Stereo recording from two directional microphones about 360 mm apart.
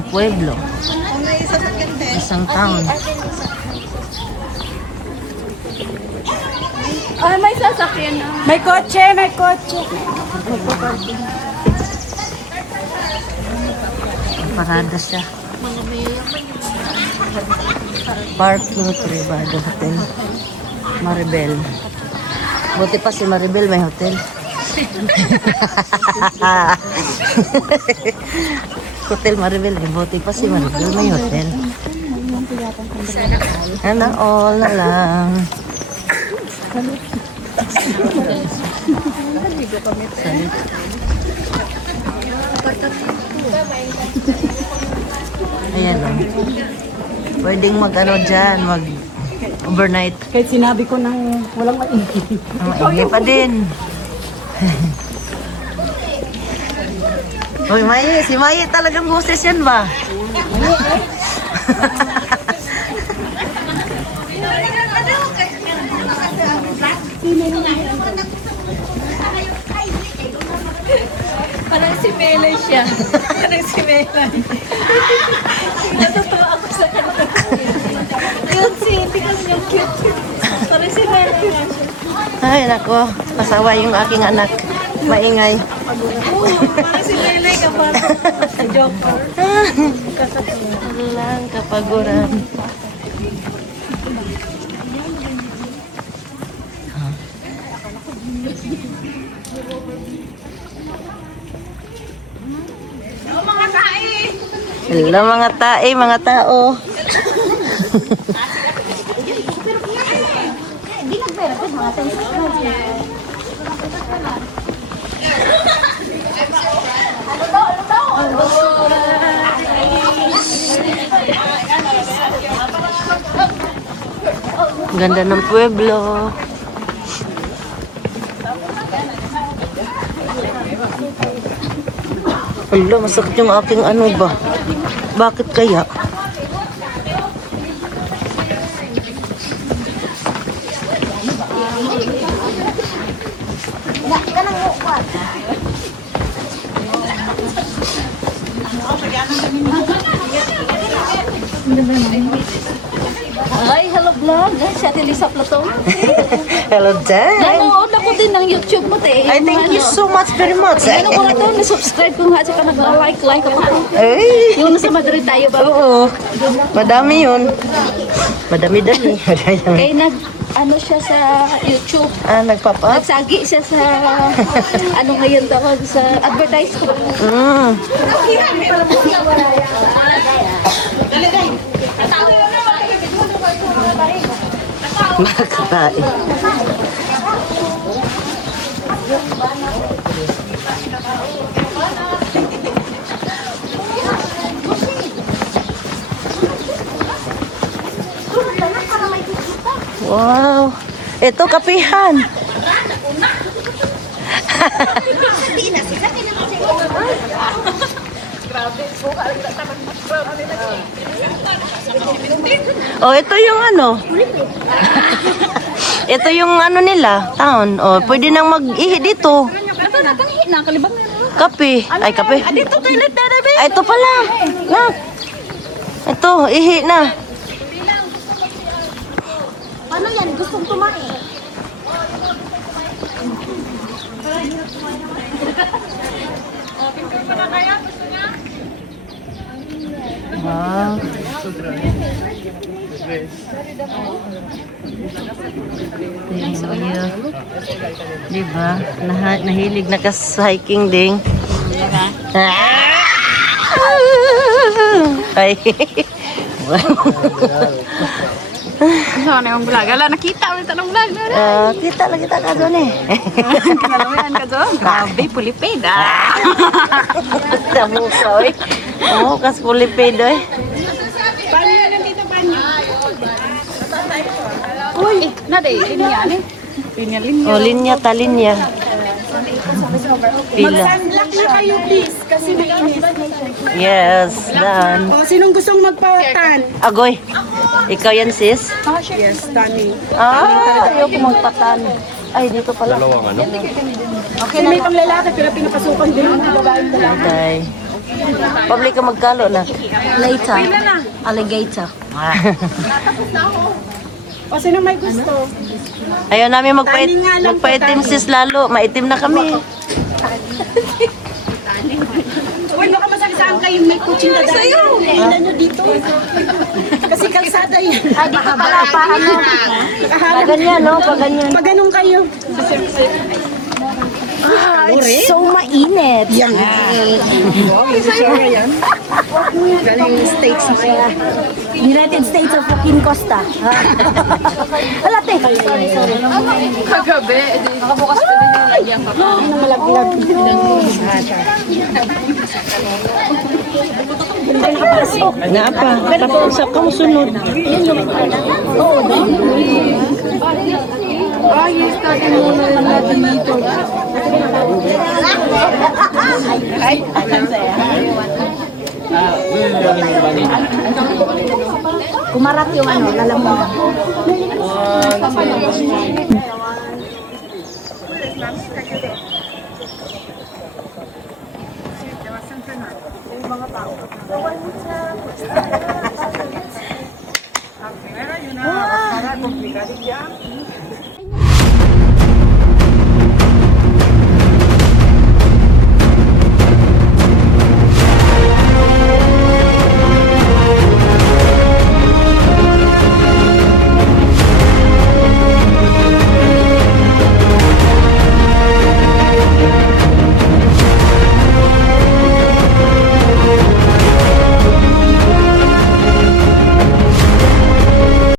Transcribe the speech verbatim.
pueblo. Isang town. Ay, may sasakyan na. May kotse, may kotse. Parada siya. Park ng Privado Hotel. Maribel. Buti pa si Maribel may hotel. Hotel Maribel. Buti pa si Maribel may hotel. Sana all na lang. Salit. Ayan o. Pwedeng mag-ano dyan, mag-overnight. Kahit sinabi ko nang walang maingay. Maingay pa din. Uy, Maye. Si Maye talagang boses yan ba? Parang si Melay siya. Parang si Melay. Natutuwa ako sa kanya. Yun si, hindi kasi yung cute. Parang si Melay nga siya. Ay, nako. Pasawa yung aking anak. Maingay. Oo, parang si Melay ka parang si Joker. Lang kapaguran. Hello mga tae, mga tao. Ganda ng pueblo. Hello, masakit yung aking ano ba? Bakit kaya? Ay, hello vlog. Si Ate Lisa Platong. Hello, Dan. Nanood ako din ng YouTube mo, te. I thank you so much, very much. Ano ko nga ito? Na-subscribe ko nga. Saka nag-like, like ako. Ay! Yung nasa Madrid tayo ba? Oo. Madami yun. Madami-dami. Kaya nag, ano siya sa YouTube. Ah, nagpapa? Nagsagi siya sa, ano ngayon tawag, sa advertise ko. Mm. Makakain. Wow. Ito kapihan. Grabe. Oh, ito yung ano. Ito yung ano nila, town. Oh, pwede nang mag-ihi dito. Ito na, tangi na, kalibang na. Kape. Ay, kape. Ah, dito, toilet na, Rebe. Ay, ito pala. Nak. Ito, ihi na. Ano yan? Gustong tumae. Picture pa na kaya? Gusto niya? Ah. Diba? Nah nahilig na kas-hiking ding. Diba? Ay. Ano na yung vlog? Ala, nakita ulit anong vlog na rin. Uh, kita lang kita ka doon eh. Kinalawian ka doon? Grabe, pulipid ah. Sa mukha eh. Oo, kas pulipid eh. Panyo lang dito, panyo. Uy, nade, linya eh. Linya, linya. Oh, linya ta, linya. Mag-sunblock na kayo please, kasi may init. Yes, done. O, sinong gustong magpatan? Agoy. Ikaw yan, sis? Yes, tanning. Ah, ayoko magpatan. Ay, dito pala. Dalawang ano? Okay, may pang lalaki, pero pinapasukan din ang babaeng lalaki. Okay. Pabli ka magkalo na. Later. Alligator. O, sino may gusto? Ayaw namin magpait magpaitim sis lalo. Maitim na kami. Uy, baka masagasaan kayo may kutsing na dahil. Ilan nyo dito. Kasi kalsada yan. Ah, dito pala pa ano. Paganyan, no? Paganyan. Paganong kayo. Ah, it's so mainit. Yan. Wow, yung sorry yan. Galing States na. United States of fucking Costa. Alate. Sorry, sorry. Kagabi. Nakabukas ka din yung lagyan pa. Malaglag. Nga pa. Tapos sa kang sunod. Oo. Ay, starting muna lang natin dito. Ay, kumarat yung ano, lalamunan.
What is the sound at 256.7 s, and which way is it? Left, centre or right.
Speech, centre.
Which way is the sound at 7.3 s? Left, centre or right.
Centre.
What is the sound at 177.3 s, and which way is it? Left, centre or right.
A woman's voice, centre.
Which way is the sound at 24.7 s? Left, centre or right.
Right.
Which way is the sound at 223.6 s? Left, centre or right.
Centre.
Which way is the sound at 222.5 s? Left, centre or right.
Left.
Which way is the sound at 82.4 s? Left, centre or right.
Centre.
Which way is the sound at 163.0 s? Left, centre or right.
Centre.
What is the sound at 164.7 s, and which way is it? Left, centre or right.
A woman's voice, centre.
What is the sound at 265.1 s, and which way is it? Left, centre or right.
Speech, centre.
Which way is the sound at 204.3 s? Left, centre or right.
Centre.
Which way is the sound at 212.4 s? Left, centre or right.
Right.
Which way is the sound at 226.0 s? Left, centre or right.
Centre.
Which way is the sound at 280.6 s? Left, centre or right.
Right.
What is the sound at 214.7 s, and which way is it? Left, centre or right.
Speech, right.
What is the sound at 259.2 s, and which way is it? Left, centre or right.
Speech, centre.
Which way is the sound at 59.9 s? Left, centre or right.
Centre.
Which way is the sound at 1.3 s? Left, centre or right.
Right.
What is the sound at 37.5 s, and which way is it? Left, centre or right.
Speech, centre.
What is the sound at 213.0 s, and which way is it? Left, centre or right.
Speech, centre.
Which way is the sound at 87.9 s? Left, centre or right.
Centre.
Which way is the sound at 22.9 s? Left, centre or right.
Centre.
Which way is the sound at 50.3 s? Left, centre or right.
Centre.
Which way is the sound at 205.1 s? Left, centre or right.
Right.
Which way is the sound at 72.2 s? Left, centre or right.
Left.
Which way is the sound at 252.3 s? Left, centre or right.
Centre.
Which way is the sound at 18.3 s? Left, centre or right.
Centre.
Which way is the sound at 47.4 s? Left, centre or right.
Centre.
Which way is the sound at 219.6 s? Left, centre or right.
Right.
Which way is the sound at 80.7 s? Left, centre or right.
Left.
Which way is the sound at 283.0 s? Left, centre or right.
Left.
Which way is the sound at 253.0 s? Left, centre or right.
Centre.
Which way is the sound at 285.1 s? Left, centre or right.
Right.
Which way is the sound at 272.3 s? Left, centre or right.
Right.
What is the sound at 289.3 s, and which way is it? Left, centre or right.
Speech, right.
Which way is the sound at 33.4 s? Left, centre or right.
Centre.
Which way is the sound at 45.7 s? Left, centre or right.
Centre.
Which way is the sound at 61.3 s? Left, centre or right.
Centre.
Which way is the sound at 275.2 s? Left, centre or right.
Centre.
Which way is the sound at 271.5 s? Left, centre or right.
Right.